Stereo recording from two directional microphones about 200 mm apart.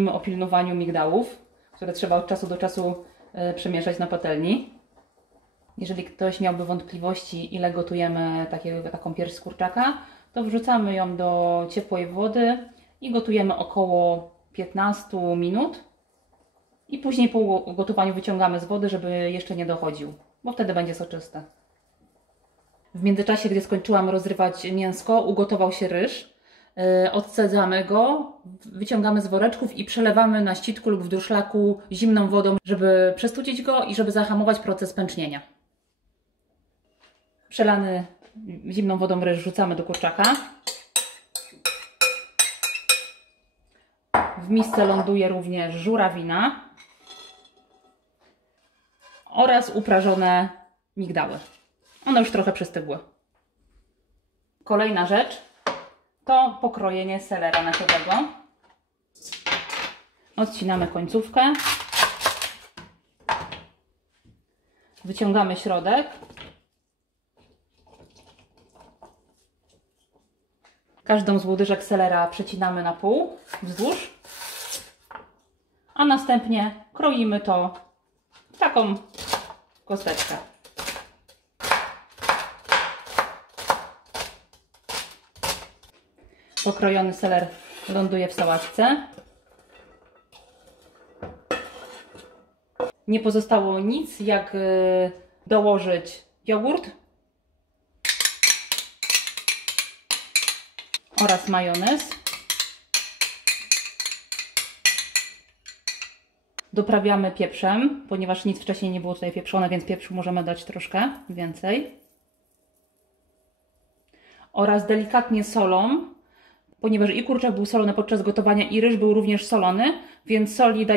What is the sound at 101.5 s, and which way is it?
Speech, 45° right (ahead or behind).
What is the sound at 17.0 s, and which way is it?
Speech, 45° right (ahead or behind).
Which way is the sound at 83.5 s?
5° right (ahead or behind).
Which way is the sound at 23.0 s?
50° right (ahead or behind).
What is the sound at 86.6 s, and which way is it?
Speech, 45° right (ahead or behind).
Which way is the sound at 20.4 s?
45° right (ahead or behind).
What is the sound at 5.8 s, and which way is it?
Speech, 45° right (ahead or behind).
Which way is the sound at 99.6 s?
5° right (ahead or behind).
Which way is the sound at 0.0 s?
45° right (ahead or behind).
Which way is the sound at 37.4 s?
50° right (ahead or behind).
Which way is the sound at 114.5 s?
40° right (ahead or behind).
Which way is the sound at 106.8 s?
40° right (ahead or behind).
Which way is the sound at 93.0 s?
45° right (ahead or behind).